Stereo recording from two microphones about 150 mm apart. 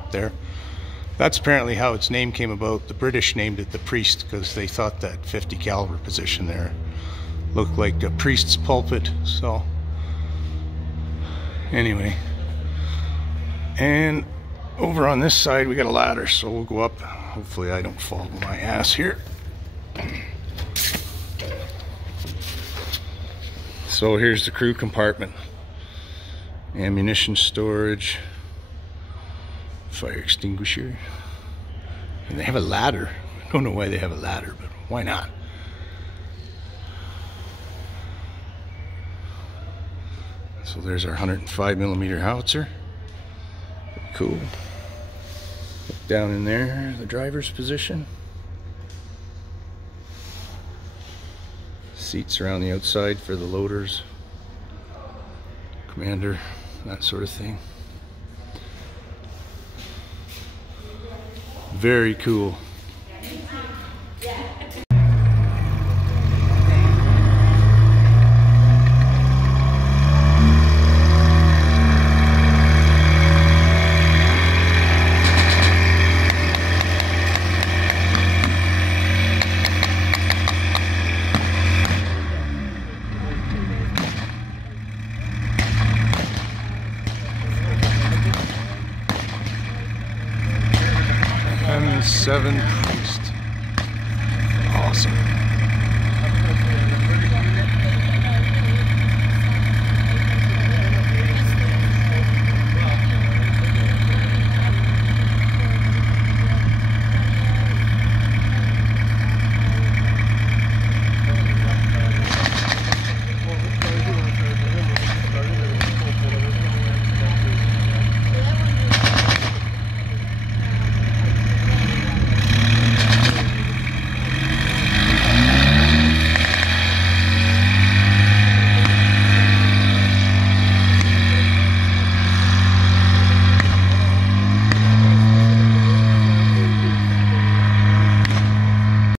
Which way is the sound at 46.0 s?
10° right (ahead or behind).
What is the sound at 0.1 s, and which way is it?
Speech, centre (ahead or behind).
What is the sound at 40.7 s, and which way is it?
Speech, 5° right (ahead or behind).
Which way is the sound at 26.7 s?
5° right (ahead or behind).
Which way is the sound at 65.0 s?
10° left (ahead or behind).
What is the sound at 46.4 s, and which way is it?
Speech, 10° right (ahead or behind).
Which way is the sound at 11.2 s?
Centre (ahead or behind).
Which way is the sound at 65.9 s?
15° left (ahead or behind).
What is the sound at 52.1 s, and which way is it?
Speech, 5° right (ahead or behind).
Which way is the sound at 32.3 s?
Centre (ahead or behind).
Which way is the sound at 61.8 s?
5° right (ahead or behind).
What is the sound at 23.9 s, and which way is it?
Speech, 5° right (ahead or behind).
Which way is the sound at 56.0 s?
10° right (ahead or behind).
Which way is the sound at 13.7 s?
10° right (ahead or behind).